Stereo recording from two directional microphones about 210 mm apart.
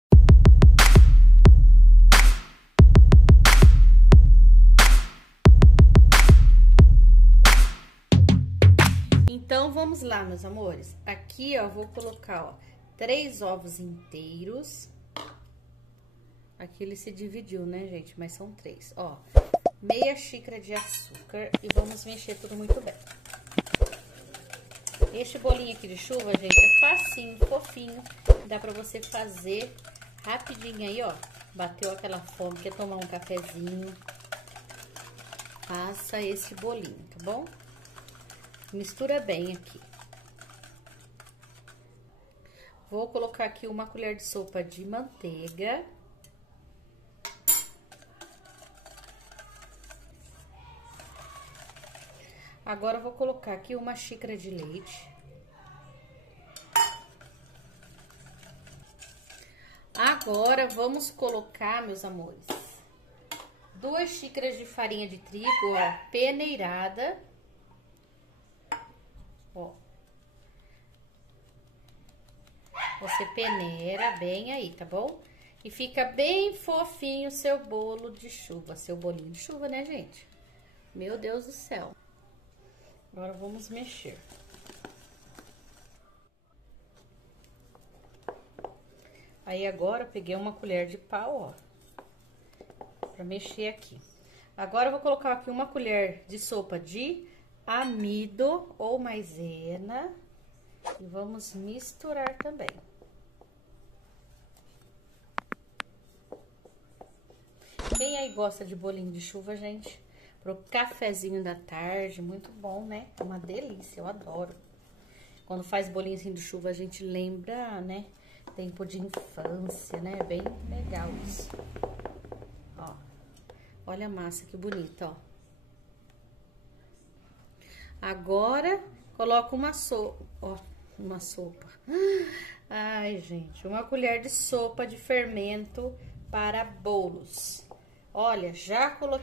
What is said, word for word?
Então, vamos lá, meus amores. Aqui, ó, vou colocar, ó, três ovos inteiros. Aqui ele se dividiu, né, gente? Mas são três, ó. Meia xícara de açúcar e vamos mexer tudo muito bem. Este bolinho aqui de chuva, gente, é facinho, fofinho. Dá pra você fazer rapidinho aí, ó. Bateu aquela fome, quer tomar um cafezinho. Faça esse bolinho, tá bom? Mistura bem aqui. Vou colocar aqui uma colher de sopa de manteiga. Agora, eu vou colocar aqui uma xícara de leite. Agora, vamos colocar, meus amores, duas xícaras de farinha de trigo, ó, peneirada. Ó. Você peneira bem aí, tá bom? E fica bem fofinho o seu bolo de chuva, seu bolinho de chuva, né, gente? Meu Deus do céu. Agora vamos mexer. Aí agora eu peguei uma colher de pau, ó, pra mexer aqui. Agora eu vou colocar aqui uma colher de sopa de amido ou maisena e vamos misturar também. Quem aí gosta de bolinho de chuva, gente? Pro cafezinho da tarde, muito bom, né? É uma delícia, eu adoro. Quando faz bolinho assim de chuva, a gente lembra, né? Tempo de infância, né? É bem legal isso. Ó, olha a massa que bonita, ó. Agora, coloco uma sopa, ó, uma sopa. Ai, gente, uma colher de sopa de fermento para bolos. Olha, já coloquei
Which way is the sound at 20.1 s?
40° right (ahead or behind).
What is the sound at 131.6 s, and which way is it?
Speech, 50° right (ahead or behind).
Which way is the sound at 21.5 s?
Centre (ahead or behind).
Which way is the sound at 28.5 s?
35° right (ahead or behind).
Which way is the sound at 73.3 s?
35° right (ahead or behind).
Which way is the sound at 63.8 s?
40° right (ahead or behind).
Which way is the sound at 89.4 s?
30° right (ahead or behind).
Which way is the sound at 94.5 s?
35° right (ahead or behind).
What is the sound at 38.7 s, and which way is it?
Speech, 40° right (ahead or behind).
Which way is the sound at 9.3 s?
50° right (ahead or behind).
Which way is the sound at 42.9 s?
40° right (ahead or behind).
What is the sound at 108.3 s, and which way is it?
Speech, 20° right (ahead or behind).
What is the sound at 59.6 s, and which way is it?
Speech, 55° right (ahead or behind).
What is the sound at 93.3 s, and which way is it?
A woman's voice, centre (ahead or behind).